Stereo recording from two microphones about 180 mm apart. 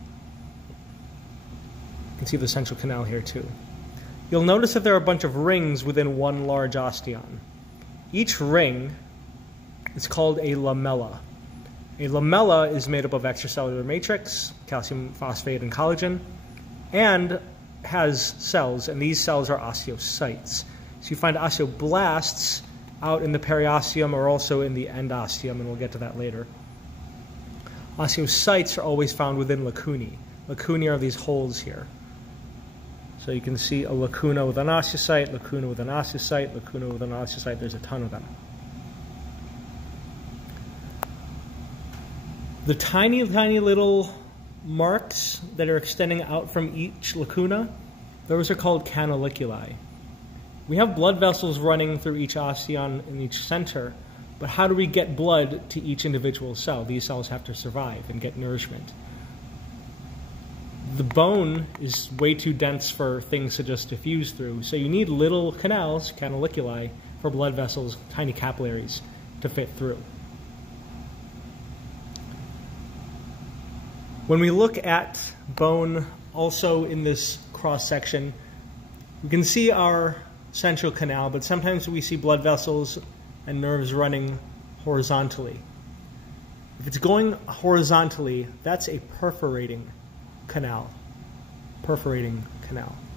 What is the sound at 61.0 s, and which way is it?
Speech, 30° left (ahead or behind).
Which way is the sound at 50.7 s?
30° left (ahead or behind).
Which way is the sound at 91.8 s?
45° left (ahead or behind).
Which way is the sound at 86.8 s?
45° left (ahead or behind).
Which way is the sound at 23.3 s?
15° left (ahead or behind).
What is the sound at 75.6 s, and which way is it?
Speech, 15° left (ahead or behind).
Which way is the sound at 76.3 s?
40° left (ahead or behind).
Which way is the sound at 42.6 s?
35° left (ahead or behind).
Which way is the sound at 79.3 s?
45° left (ahead or behind).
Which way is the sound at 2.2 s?
25° left (ahead or behind).